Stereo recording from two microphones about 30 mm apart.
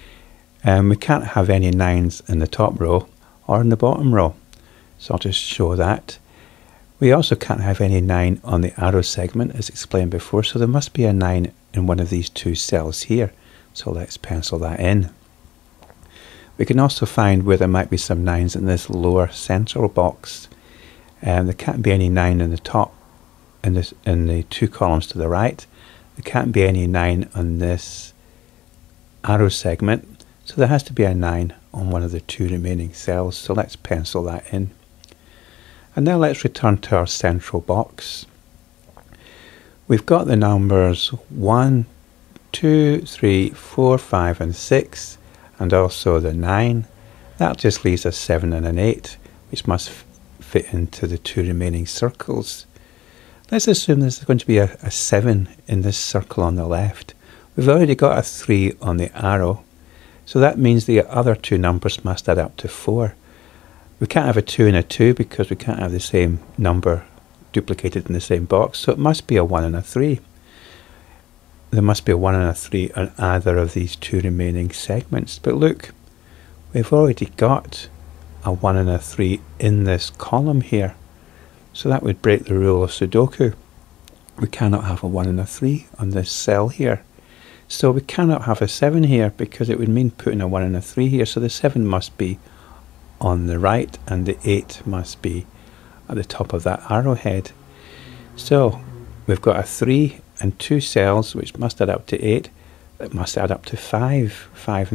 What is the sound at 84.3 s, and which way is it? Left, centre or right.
Speech, centre.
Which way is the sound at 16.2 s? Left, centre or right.
Left.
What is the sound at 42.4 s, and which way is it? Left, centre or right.
Speech, left.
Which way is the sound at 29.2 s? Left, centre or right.
Centre.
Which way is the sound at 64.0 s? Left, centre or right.
Left.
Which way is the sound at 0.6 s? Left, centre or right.
Left.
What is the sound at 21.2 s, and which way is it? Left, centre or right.
Speech, centre.